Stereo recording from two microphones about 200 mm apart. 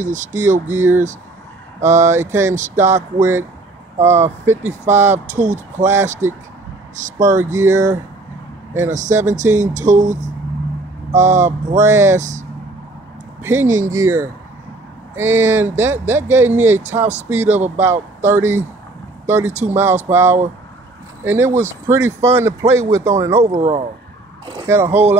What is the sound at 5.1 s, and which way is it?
Speech, 40° right (ahead or behind).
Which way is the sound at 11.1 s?
35° right (ahead or behind).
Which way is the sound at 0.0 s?
40° right (ahead or behind).